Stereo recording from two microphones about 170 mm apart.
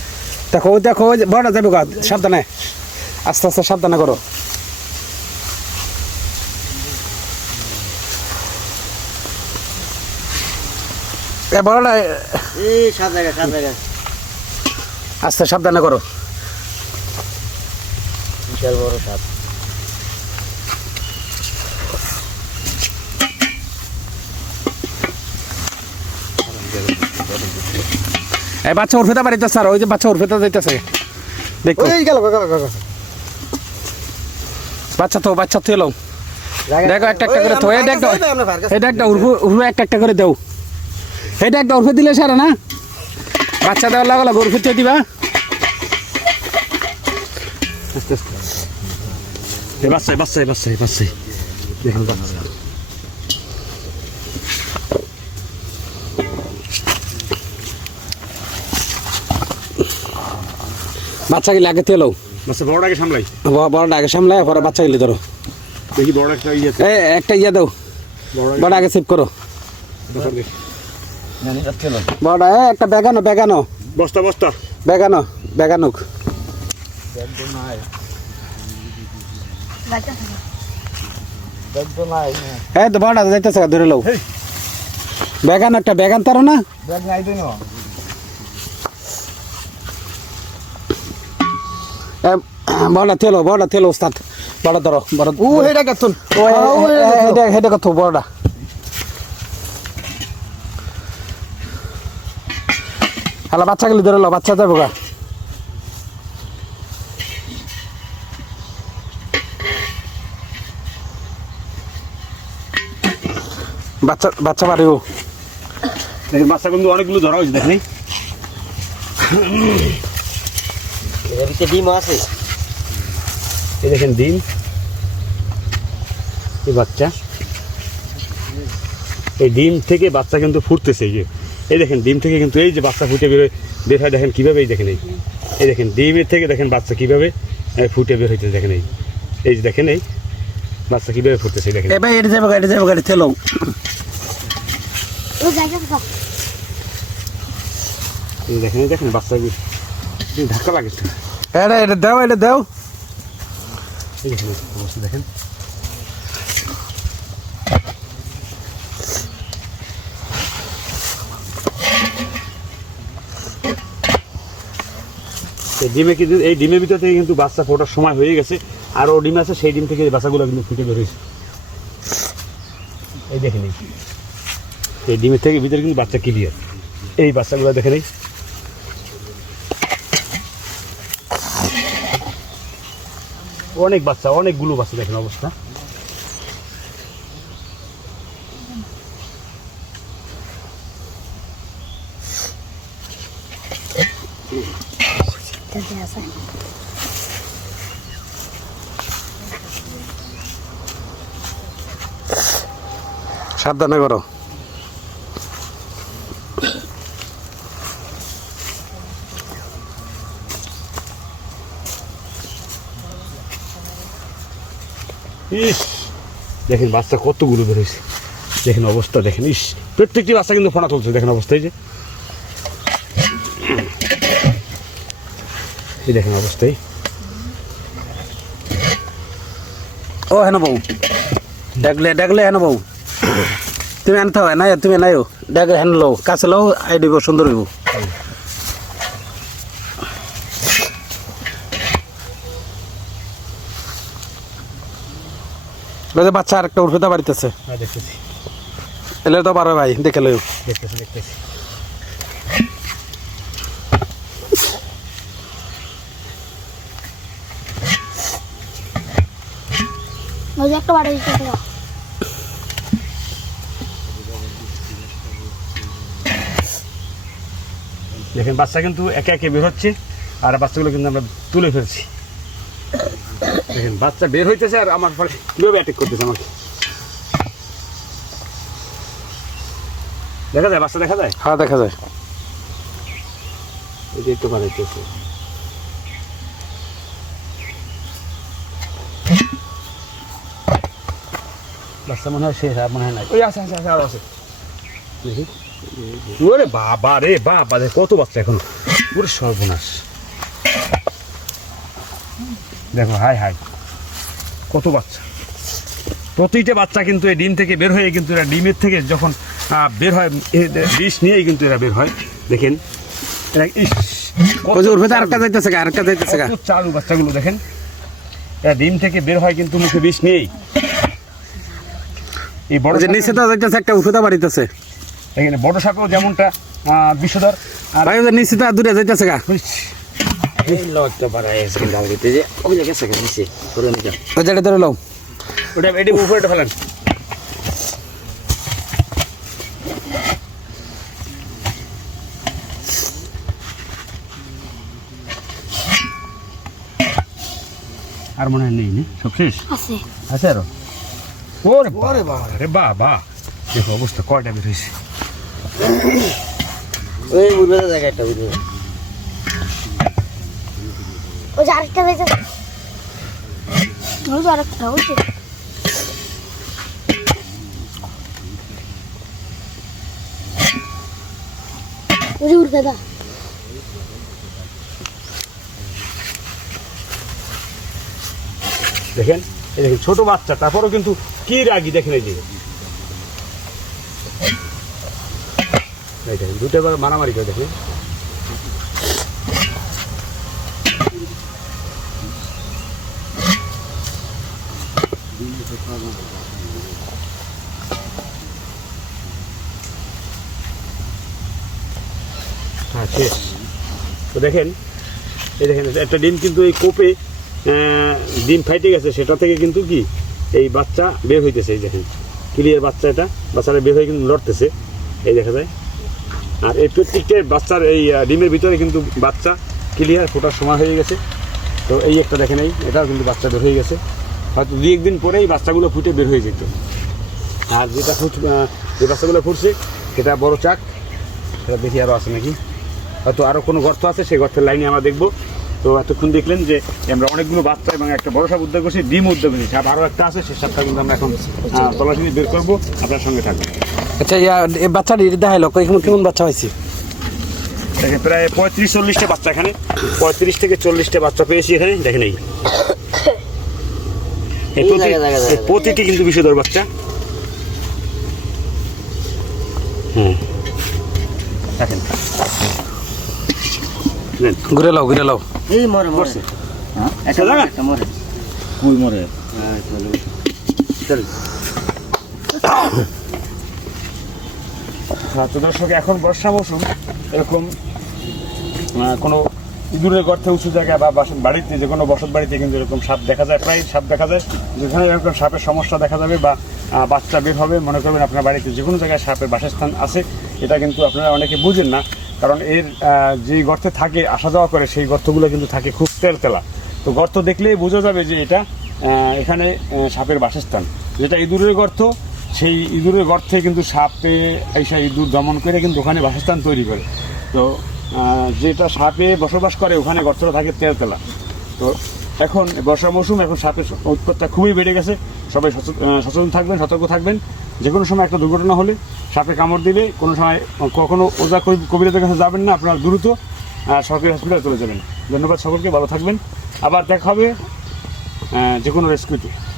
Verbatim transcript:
দেখো দেখো বড়টা যাবে গা, সাবধানে আস্তে আস্তে সাবধানে করো। বড়টা আস্তে সাবধানে করো। বিশাল বড় সাপ। এই বাচ্চা উঠতে পারিতে স্যার, ওই যে বাচ্চা উঠতে যাইতেছে দেখো। বাচ্চা তো বাচ্চা তো এলো, দেখো একটা একটা করে তো এই দেখো, এটা একটা উড়ু উড়ু একটা একটা করে দাও। এটা একটা উড়ে দিলে সারা না, বাচ্চা দেওয়ার লাগা লাগা উড়ে দিবা। আস্তে আস্তে এই বাচ্চা বাচ্চা বাচ্চা বাচ্চা দেখুন বাচ্চা। বাচ্চা গেলে আগে তেলো, বাচ্চা বড়টাকে সামলাই, বড়টা আগে সামলাই, পরে বাচ্চা গেলে ধরো। দেখি বড় একটা ইয়ে, এই একটা ইয়ে দাও, বড় আগে সেভ করো। বড় একটা বেগানো বেগানো বস্তা বস্তা বেগানো বেগানুক এই তো বড়টা যাইতেছে, ধরে লও। বেগান একটা বেগান তারো না, বড়টা তেলো, বড়টা তেলো ওস্তাদ, বড় ধরো বড়। ও হেডা কাতুন, ও হেডা হেডা কত বড়টা। হ্যালো বাচ্চা গেলে ধরে লো, বাচ্চা যাবো গা। বাচ্চা বাচ্চা পারিও, বাচ্চা কিন্তু অনেকগুলো ধরা হয়েছে দেখনি। ডিম আছে, এই দেখেন ডিম, এই বাচ্চা, এই ডিম থেকে বাচ্চা কিন্তু ফুটতেছে। এই যে এই দেখেন ডিম থেকে কিন্তু এই যে বাচ্চা ফুটে বেরোয় বের হয়, দেখেন কীভাবে। এই দেখেন এই এই দেখেন ডিমের থেকে দেখেন বাচ্চা কীভাবে ফুটে বের হইতেছে। দেখেন এই এই যে দেখেন এই বাচ্চা কীভাবে ফুটতেছে। দেখেন এবার এটা যাবে এটা যাবে গাড়ি তেলো। এই দেখেন দেখেন বাচ্চা ধাক্কা লাগে, এটা এটা দাও এটা দাও। এই দেখেন অবস্থা দেখেন, ডিমে কিন্তু এই ডিমের ভিতর থেকে কিন্তু বাচ্চা ফোটার সময় হয়ে গেছে। আরও ডিম আছে, সেই ডিম থেকে বাচ্চাগুলো কিন্তু ফুটে বের হয়েছে। এই দেখেন এই ডিমের থেকে ভিতরে কিন্তু বাচ্চা ক্লিয়ার। এই বাচ্চাগুলো দেখেন এই অনেক বাচ্চা, অনেকগুলো বাচ্চা দেখেন অবস্থা। সাবধানে করো। ইস দেখেন বাচ্চা কতগুলো বেরোয়েছে, দেখেন অবস্থা দেখেন। ইস প্রত্যেকটি বাচ্চা কিন্তু ফোনা তুলছে, দেখেন অবস্থা। এই যে এই দেখেন অবস্থায়। ও হ্যাঁ বউ ডাকলে ডাকলে হ্যাঁ বউ তুমি আনতে হয় না, তুমি নাইও ডাকলে হ্যাঁ লো কাছে লো, আই দিব সুন্দর হইব। বাচ্চা আর একটা উঠে বাড়িতেছে, এলে তো পারো ভাই দেখে লই, দেখতেছি দেখতেছি। একটা বাড়ি দেখেন বাচ্চা কিন্তু একে একে বের হচ্ছে, আর বাচ্চাগুলো কিন্তু আমরা তুলে ফেলছি। দেখেন বাচ্চা বের হইতেছে আর আমার ফলে কীভাবে অ্যাটাক করতেছে আমাকে। দেখা যায় বাচ্চা দেখা যায়? হ্যাঁ দেখা যায়, এই যে একটু বাড়াইতেছে। বাচ্চা মনে হয় শেষ, মনে হয় নাই। ওই আছে আছে আছে, আরো আছে দেখি। ওরে বাবা রে বাবা, কত বাচ্চা এখন, পুরো সর্বনাশ। দেখো হাই হাই কত বাচ্চা, প্রতিটা বাচ্চা কিন্তু এই ডিম থেকে বের হয়ে, কিন্তু এরা ডিমের থেকে যখন বের হয় বিষ নিয়েই কিন্তু এরা বের হয়। দেখেন চালু বাচ্চাগুলো দেখেন, এরা ডিম থেকে বের হয় কিন্তু মুখে বিষ নিয়েই। এই বড় নিচে তো যাইতেছে একটা, উঠে বাড়িতেছে। এখানে বড় সাপেও যেমনটা বিষধর, ভাই ওদের নিচে তো দূরে যাইতেছে গা। এই লটটা বাড়ায় আছে কিন্তু আগে যে ওই জায়গা গেছে নিচে, ধরে নিতে ওই জায়গা ধরে লও, ওটা এডি উপরে ফেলেন। আর মনে হয় নেই না, সব শেষ আছে আছে আরো। ওরে ওরে বাবা রে বাবা, দেখো অবস্থা কয়টা বের হয়েছে। ওই বুঝবে জায়গাটা বুঝবে, ওই আরেকটা বেজে ওই আরেকটা ওই ওই উড়ে দা। দেখেন এই দেখেন ছোট বাচ্চা, তারপরেও কিন্তু কি রাগি দেখেন। এই যে দেখেন দুটো বার মারামারি করে দেখেন। হ্যাঁ শেষ। তো দেখেন এই দেখেন একটা ডিম কিন্তু এই কোপে ডিম ফাইটে গেছে, সেটা থেকে কিন্তু কি এই বাচ্চা বের হইতেছে। এই দেখেন ক্লিয়ার বাচ্চা, এটা বাচ্চাটা বের হয়ে কিন্তু লড়তেছে, এই দেখা যায়। আর এই প্রত্যেকটা বাচ্চার এই ডিমের ভিতরে কিন্তু বাচ্চা ক্লিয়ার ফোটার সময় হয়ে গেছে। তো এই একটা দেখেন, এই এটাও কিন্তু বাচ্চা বের হয়ে গেছে, হয়তো দুই একদিন পরেই বাচ্চাগুলো ফুটে বের হয়ে যেত। আর যেটা ফুট যে বাচ্চাগুলো ফুটছে সেটা বড় চাক, সেটা দেখি আরও আছে নাকি, হয়তো আরও কোনো গর্ত আছে, সেই গর্তের লাইনে আমরা দেখবো। তো এতক্ষণ দেখলেন যে আমরা অনেকগুলো বাচ্চা এবং একটা বড় সাপ উদ্ধার করছি, ডিম উদ্ধার করছি, সাপ আরও একটা আছে, সেই সাপটা কিন্তু আমরা এখন তলাশি বের করবো, আপনার সঙ্গে থাকবো। আচ্ছা এই বাচ্চাটা দেখাইলো কেমন বাচ্চা হয়েছে? দেখেন প্রায় পঁয়ত্রিশ চল্লিশটা বাচ্চা, এখানে পঁয়ত্রিশ থেকে চল্লিশটা বাচ্চা পেয়েছি এখানে। দেখেন এই প্রতিটি কিন্তু বিষধর বাচ্চা। হুম দেখেন ঘুরে লাও ঘুরে লাও। এই মরে মরছে একটা জায়গা, একটা মরে কই মরে। হ্যাঁ চলো চল। তো দর্শক এখন বর্ষা মৌসুম, এরকম কোনো ইঁদুরের গর্তে উঁচু জায়গায় বা বাড়িতে যে কোনো বসত বাড়িতে কিন্তু এরকম সাপ দেখা যায়, প্রায় সাপ দেখা যায়। যেখানে এরকম সাপের সমস্যা দেখা যাবে বা বাচ্চা বের হবে, মনে করবেন আপনার বাড়িতে যে কোনো জায়গায় সাপের বাসস্থান আছে, এটা কিন্তু আপনারা অনেকে বুঝেন না, কারণ এর যেই গর্তে থাকে আসা যাওয়া করে সেই গর্তগুলো কিন্তু থাকে খুব তেলতেলা। তো গর্ত দেখলেই বোঝা যাবে যে এটা এখানে সাপের বাসস্থান। যেটা ইঁদুরের গর্ত, সেই ইঁদুরের গর্তে কিন্তু সাপে এইসব ইঁদুর দমন করে কিন্তু ওখানে বাসস্থান তৈরি করে। তো যেটা সাপে বসবাস করে ওখানে গর্তটা থাকে তেলতেলা। তো এখন বর্ষা মৌসুম, এখন সাপের উৎপাতটা খুবই বেড়ে গেছে। সবাই সচেতন থাকবেন, সতর্ক থাকবেন। যে কোনো সময় একটা দুর্ঘটনা হলে, সাপে কামড় দিলে কোনো সময় কখনো ওজা কবিরাজের কাছে যাবেন না, আপনারা দ্রুত সরকারি হসপিটালে চলে যাবেন। ধন্যবাদ সকলকে, ভালো থাকবেন। আবার দেখা হবে যে কোনো রেস্কিউতে।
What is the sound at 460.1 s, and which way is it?
Insect, 45° left (ahead or behind).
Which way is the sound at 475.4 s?
35° left (ahead or behind).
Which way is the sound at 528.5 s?
25° left (ahead or behind).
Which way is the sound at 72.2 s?
20° left (ahead or behind).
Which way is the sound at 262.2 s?
35° left (ahead or behind).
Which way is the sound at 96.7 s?
25° left (ahead or behind).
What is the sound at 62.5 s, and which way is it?
Speech, 70° left (ahead or behind).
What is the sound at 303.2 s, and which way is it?
Speech, 80° left.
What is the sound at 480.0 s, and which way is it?
Speech, 25° left (ahead or behind).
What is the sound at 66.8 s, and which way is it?
Speech, 30° left (ahead or behind).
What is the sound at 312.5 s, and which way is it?
Speech, 55° left (ahead or behind).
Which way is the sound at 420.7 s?
30° left (ahead or behind).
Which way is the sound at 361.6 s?
15° left (ahead or behind).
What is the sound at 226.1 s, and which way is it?
Speech, 60° left (ahead or behind).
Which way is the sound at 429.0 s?
20° left (ahead or behind).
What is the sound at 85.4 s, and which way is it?
Speech, 25° left (ahead or behind).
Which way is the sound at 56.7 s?
60° right (ahead or behind).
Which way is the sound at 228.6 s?
60° right (ahead or behind).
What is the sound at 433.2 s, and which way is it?
Speech, 40° left (ahead or behind).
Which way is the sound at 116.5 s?
45° left (ahead or behind).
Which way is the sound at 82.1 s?
5° left (ahead or behind).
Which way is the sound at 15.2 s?
25° left (ahead or behind).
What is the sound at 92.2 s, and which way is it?
Speech, 20° left (ahead or behind).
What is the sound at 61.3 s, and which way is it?
A man's voice, 30° left (ahead or behind).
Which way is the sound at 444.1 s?
30° left (ahead or behind).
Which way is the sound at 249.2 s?
20° left (ahead or behind).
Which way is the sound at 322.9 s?
20° left (ahead or behind).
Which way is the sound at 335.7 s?
70° left (ahead or behind).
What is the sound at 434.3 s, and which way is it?
Speech, 55° left (ahead or behind).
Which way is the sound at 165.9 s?
35° left (ahead or behind).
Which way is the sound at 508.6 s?
30° left (ahead or behind).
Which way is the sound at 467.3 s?
45° left (ahead or behind).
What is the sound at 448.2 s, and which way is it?
Speech, 65° left (ahead or behind).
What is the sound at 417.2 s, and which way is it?
Speech, 45° left (ahead or behind).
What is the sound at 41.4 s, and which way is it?
Speech, 20° left (ahead or behind).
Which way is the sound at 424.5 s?
40° left (ahead or behind).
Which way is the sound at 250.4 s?
45° right (ahead or behind).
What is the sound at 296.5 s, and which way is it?
Speech, 40° left (ahead or behind).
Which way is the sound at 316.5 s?
70° left (ahead or behind).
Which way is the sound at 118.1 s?
50° right (ahead or behind).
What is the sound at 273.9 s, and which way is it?
Speech, 45° left (ahead or behind).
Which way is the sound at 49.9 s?
60° left (ahead or behind).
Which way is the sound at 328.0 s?
15° left (ahead or behind).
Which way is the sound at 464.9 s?
Centre (ahead or behind).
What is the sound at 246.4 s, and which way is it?
Speech, 20° left (ahead or behind).